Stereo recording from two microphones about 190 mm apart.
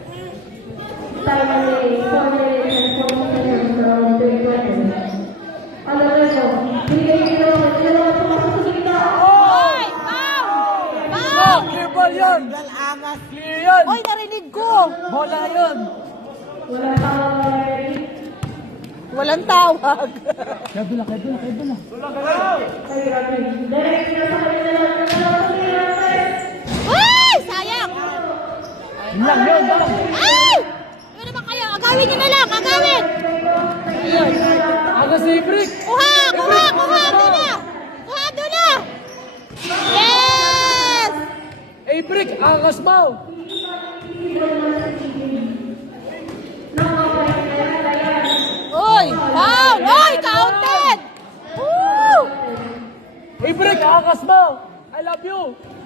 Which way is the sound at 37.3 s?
Centre (ahead or behind).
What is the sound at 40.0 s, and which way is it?
Baby cry, centre (ahead or behind).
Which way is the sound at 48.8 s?
Centre (ahead or behind).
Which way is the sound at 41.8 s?
55° left (ahead or behind).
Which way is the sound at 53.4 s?
55° left (ahead or behind).